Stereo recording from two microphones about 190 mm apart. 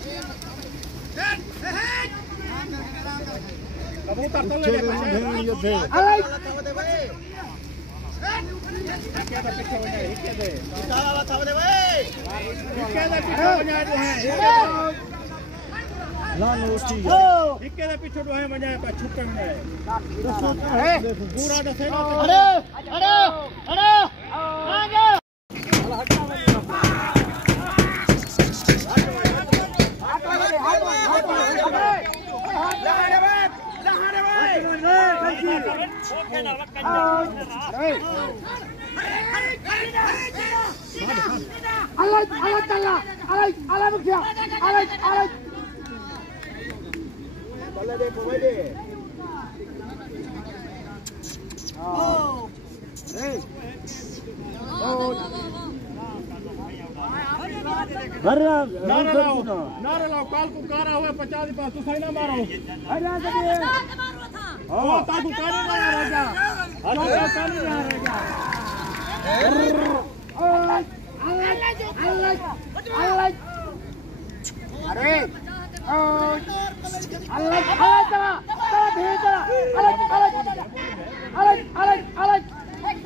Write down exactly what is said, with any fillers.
कबूतर तो ले ये दे क्या तो पीछे हो जाए क्या दे उतार वाला था दे भाई क्या तो पीछे हो जाए तो है ला नो ठीक है क्या तो पीछे तो है बजाए पर छुपन में है पूरा तो सही अरे अरे अरे आ जा Alay, alay tala, alay, alay mukhya, alay, alay. Bala de, bala de. Oh, hey. Oh. Nara, nara lao, nara lao. काल को कारा हुआ पचास पास तो सही ना मारो. अरे जब oh, ताकू कारे ना रहेगा. अरे कारे ना रहेगा. Oh, alay, alay, alay. अरे, oh, alay, alay चला, चला धीरे चला. alay, alay, alay, alay, alay.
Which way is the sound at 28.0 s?
40° right (ahead or behind).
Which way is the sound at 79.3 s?
Centre (ahead or behind).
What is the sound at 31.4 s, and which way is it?
Chatter, 65° left (ahead or behind).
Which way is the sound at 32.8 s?
65° right (ahead or behind).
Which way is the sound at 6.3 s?
50° right (ahead or behind).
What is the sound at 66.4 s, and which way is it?
Hubbub, 10° left (ahead or behind).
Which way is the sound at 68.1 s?
15° right (ahead or behind).